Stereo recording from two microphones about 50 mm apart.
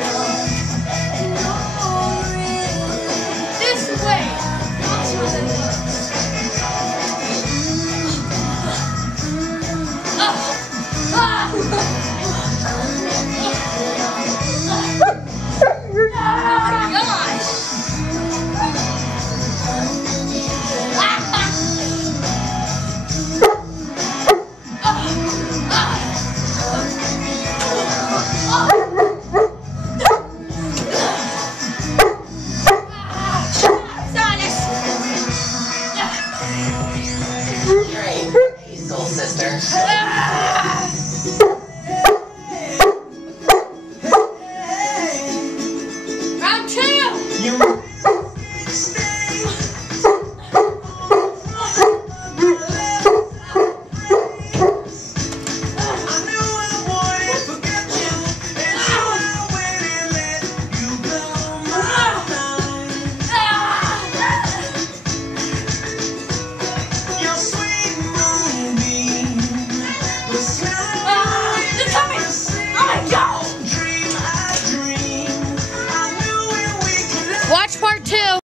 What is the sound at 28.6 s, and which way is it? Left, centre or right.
Music, left.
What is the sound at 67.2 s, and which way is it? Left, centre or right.
Music, centre.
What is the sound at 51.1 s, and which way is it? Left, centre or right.
Dog, left.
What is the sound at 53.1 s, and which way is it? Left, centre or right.
Dog, left.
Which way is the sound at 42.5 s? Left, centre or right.
Centre.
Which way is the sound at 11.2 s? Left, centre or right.
Left.